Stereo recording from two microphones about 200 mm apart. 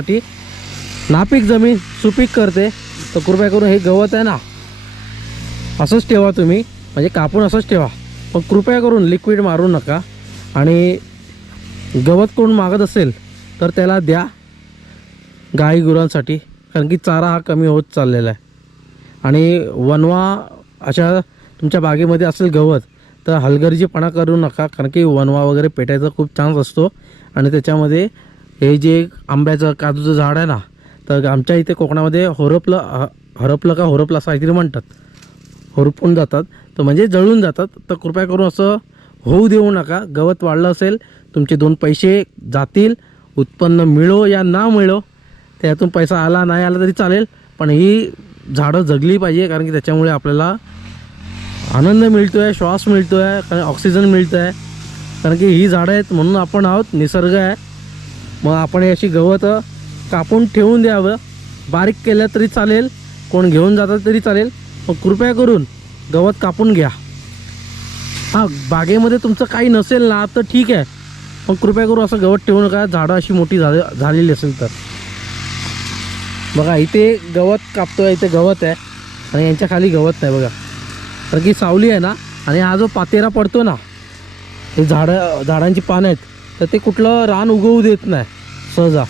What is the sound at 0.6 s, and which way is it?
Vehicle, centre (ahead or behind).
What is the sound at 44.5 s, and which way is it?
Speech, 15° left (ahead or behind).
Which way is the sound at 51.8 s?
15° left (ahead or behind).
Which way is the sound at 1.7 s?
Centre (ahead or behind).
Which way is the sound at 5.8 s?
20° left (ahead or behind).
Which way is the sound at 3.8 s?
15° left (ahead or behind).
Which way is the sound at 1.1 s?
15° left (ahead or behind).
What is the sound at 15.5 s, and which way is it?
Speech, 20° left (ahead or behind).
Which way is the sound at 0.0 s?
15° left (ahead or behind).